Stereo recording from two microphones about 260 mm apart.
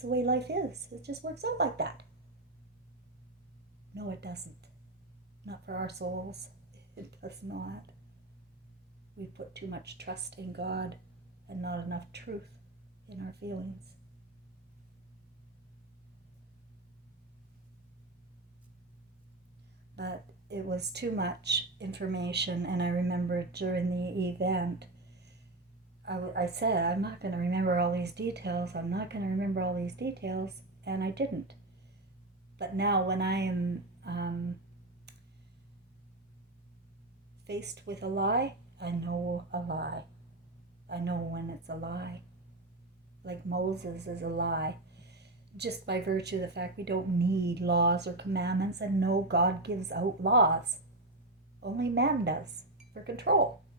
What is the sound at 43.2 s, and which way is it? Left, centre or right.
Speech, right.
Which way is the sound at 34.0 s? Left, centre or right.
Right.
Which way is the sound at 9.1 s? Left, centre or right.
Right.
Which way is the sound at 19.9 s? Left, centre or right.
Right.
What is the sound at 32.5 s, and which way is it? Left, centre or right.
A woman's voice, right.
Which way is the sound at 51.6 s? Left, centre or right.
Right.